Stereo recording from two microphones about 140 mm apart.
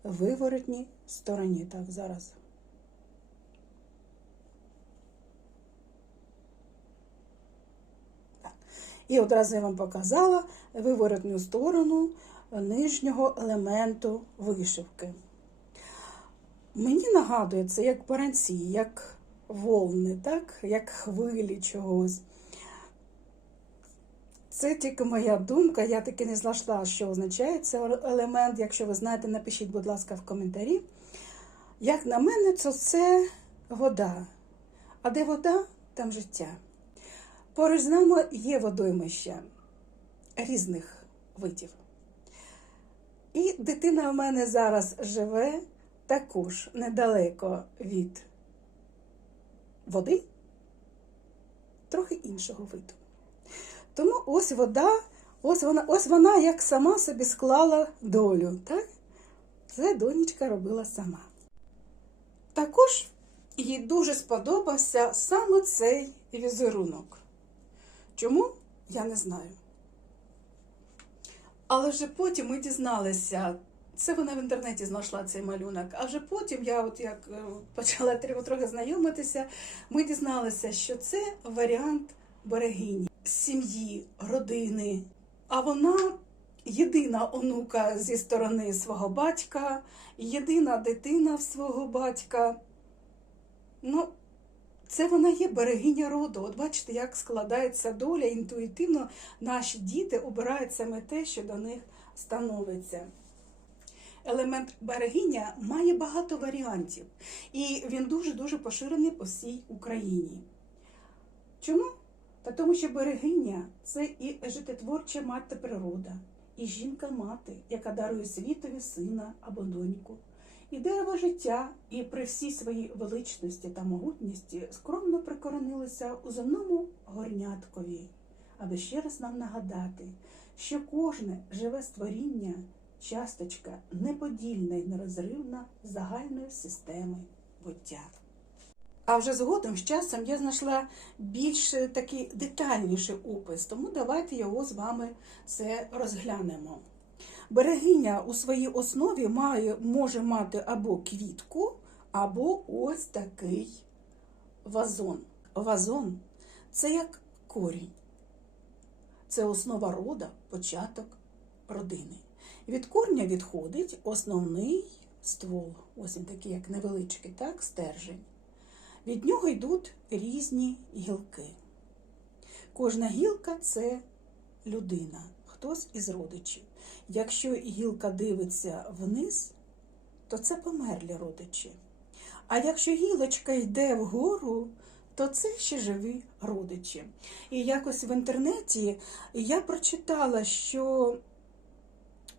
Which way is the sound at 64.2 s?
35° right (ahead or behind).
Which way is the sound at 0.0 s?
20° right (ahead or behind).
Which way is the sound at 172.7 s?
40° right (ahead or behind).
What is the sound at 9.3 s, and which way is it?
Speech, 20° right (ahead or behind).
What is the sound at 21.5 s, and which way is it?
Speech, 20° right (ahead or behind).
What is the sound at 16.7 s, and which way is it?
Speech, 20° right (ahead or behind).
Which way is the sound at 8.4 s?
20° right (ahead or behind).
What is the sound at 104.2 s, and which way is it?
A woman's voice, 5° right (ahead or behind).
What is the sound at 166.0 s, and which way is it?
Speech, 40° right (ahead or behind).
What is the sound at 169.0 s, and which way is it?
Speech, 35° right (ahead or behind).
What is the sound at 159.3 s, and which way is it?
Speech, 35° right (ahead or behind).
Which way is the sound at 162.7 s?
40° right (ahead or behind).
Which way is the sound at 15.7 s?
20° right (ahead or behind).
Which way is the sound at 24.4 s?
25° right (ahead or behind).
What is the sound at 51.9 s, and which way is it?
Speech, 20° right (ahead or behind).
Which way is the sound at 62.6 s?
Centre (ahead or behind).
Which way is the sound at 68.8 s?
25° right (ahead or behind).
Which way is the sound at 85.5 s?
Centre (ahead or behind).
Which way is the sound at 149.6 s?
35° right (ahead or behind).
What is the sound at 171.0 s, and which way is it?
Speech, 45° right (ahead or behind).